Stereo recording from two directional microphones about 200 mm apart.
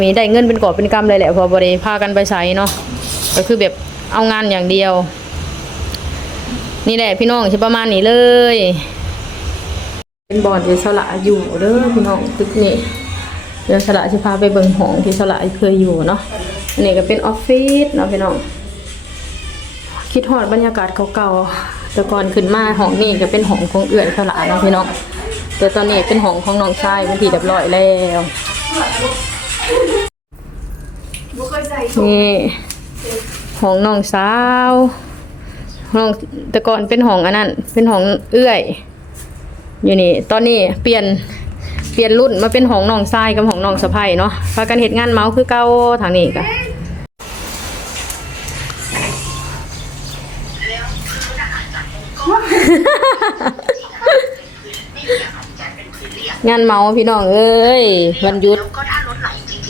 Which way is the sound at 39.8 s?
10° left (ahead or behind).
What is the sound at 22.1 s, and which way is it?
A woman's voice, 25° left (ahead or behind).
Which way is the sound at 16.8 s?
15° left (ahead or behind).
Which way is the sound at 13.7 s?
20° left (ahead or behind).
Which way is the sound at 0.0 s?
Centre (ahead or behind).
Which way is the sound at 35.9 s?
15° left (ahead or behind).